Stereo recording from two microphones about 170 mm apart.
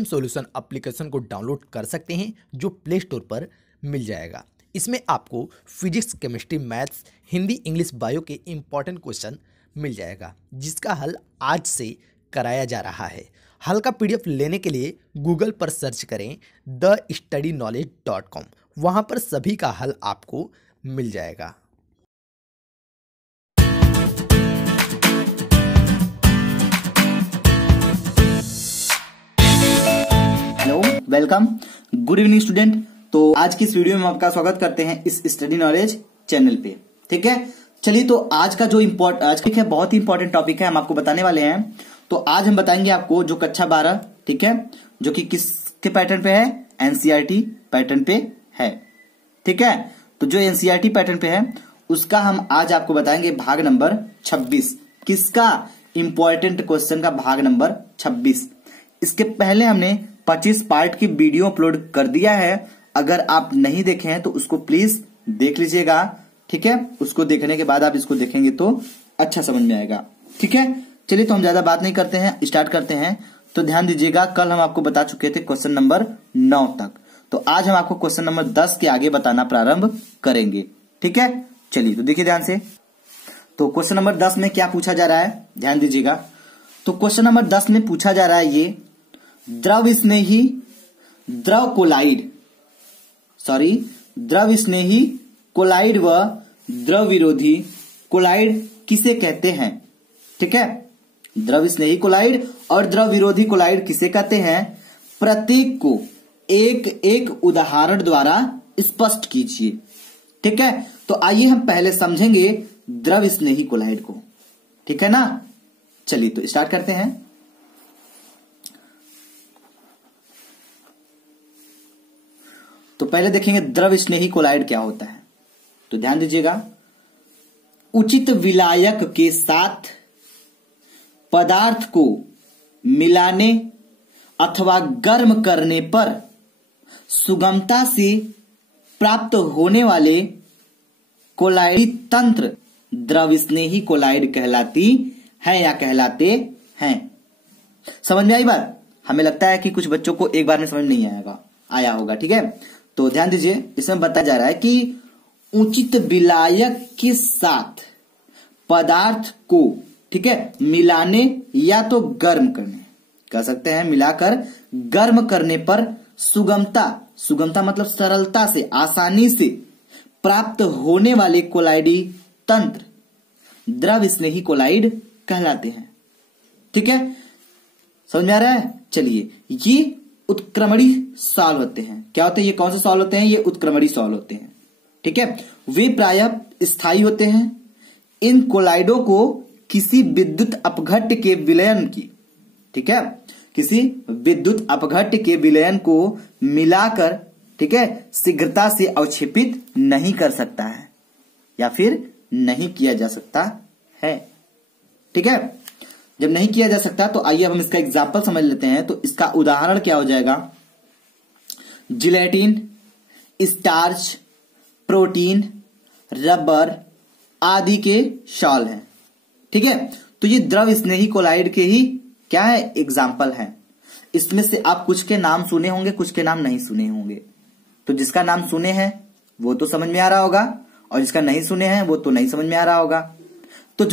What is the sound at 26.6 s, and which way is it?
Music, centre (ahead or behind).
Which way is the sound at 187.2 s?
25° left (ahead or behind).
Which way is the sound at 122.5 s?
25° left (ahead or behind).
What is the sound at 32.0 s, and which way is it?
Speech, 40° left (ahead or behind).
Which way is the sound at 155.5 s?
30° left (ahead or behind).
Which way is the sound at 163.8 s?
25° left (ahead or behind).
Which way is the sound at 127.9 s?
30° left (ahead or behind).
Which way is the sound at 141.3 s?
30° left (ahead or behind).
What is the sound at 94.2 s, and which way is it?
Speech, 25° left (ahead or behind).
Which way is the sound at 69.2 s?
35° left (ahead or behind).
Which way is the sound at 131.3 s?
35° left (ahead or behind).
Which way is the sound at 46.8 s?
15° left (ahead or behind).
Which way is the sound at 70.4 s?
30° left (ahead or behind).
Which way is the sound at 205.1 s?
20° left (ahead or behind).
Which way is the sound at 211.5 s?
30° left (ahead or behind).